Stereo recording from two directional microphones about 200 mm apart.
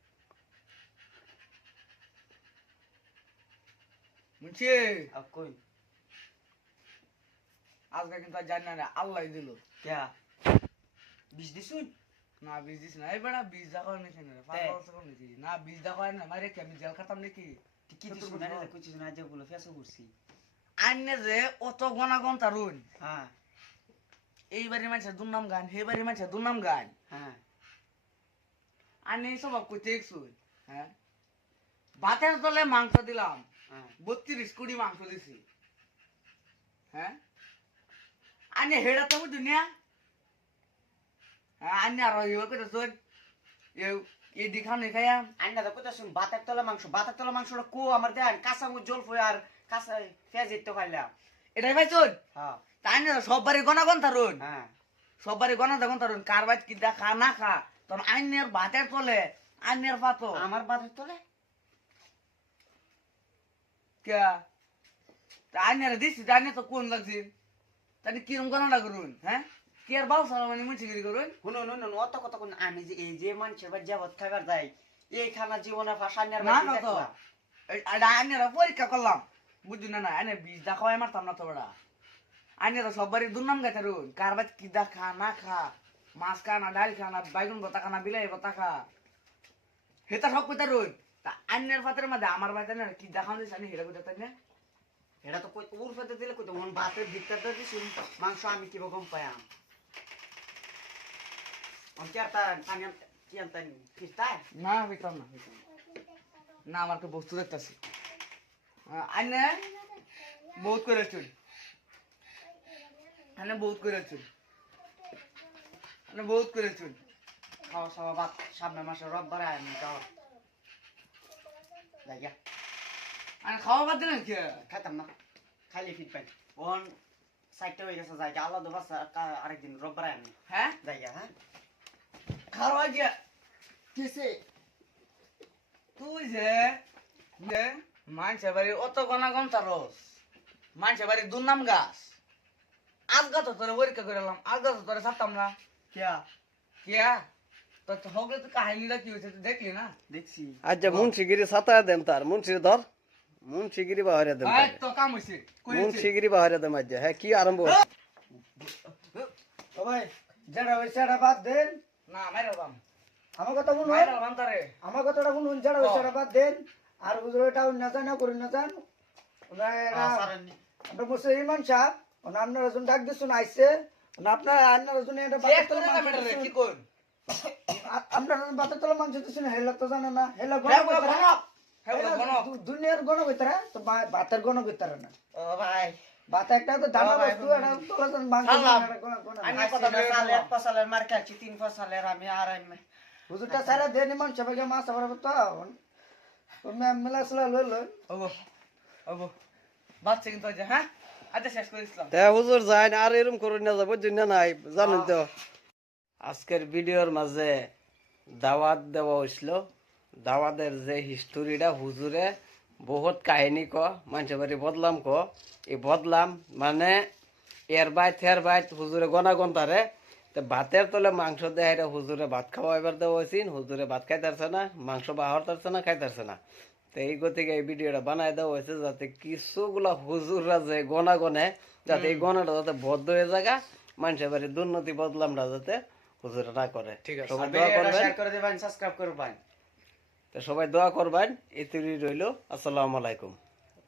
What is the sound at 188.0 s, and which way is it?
Speech, 20° left (ahead or behind).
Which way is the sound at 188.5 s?
10° left (ahead or behind).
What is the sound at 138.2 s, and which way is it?
Speech, 15° left (ahead or behind).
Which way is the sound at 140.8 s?
20° left (ahead or behind).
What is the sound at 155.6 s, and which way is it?
Speech, 15° left (ahead or behind).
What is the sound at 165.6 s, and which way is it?
Speech, 15° left (ahead or behind).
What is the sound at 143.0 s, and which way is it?
Speech, 15° left (ahead or behind).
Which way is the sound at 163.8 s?
10° left (ahead or behind).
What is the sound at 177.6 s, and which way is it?
Speech, 10° left (ahead or behind).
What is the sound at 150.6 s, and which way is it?
Speech, 10° left (ahead or behind).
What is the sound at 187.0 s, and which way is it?
Speech, 10° left (ahead or behind).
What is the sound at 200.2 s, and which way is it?
Speech, 10° left (ahead or behind).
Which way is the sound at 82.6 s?
10° left (ahead or behind).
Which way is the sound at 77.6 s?
5° left (ahead or behind).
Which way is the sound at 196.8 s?
25° left (ahead or behind).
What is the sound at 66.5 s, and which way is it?
Speech, 10° left (ahead or behind).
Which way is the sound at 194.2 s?
20° left (ahead or behind).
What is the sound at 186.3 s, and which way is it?
Speech, 25° left (ahead or behind).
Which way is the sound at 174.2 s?
30° left (ahead or behind).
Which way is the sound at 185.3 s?
10° left (ahead or behind).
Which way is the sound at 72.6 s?
15° left (ahead or behind).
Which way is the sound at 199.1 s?
10° left (ahead or behind).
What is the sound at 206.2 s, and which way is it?
Speech, 10° left (ahead or behind).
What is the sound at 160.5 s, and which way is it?
Speech, 10° left (ahead or behind).